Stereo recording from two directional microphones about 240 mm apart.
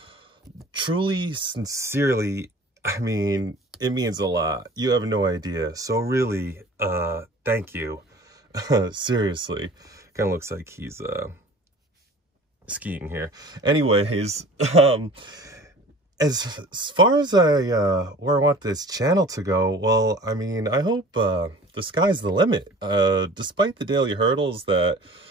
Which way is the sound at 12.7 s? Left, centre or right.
Centre.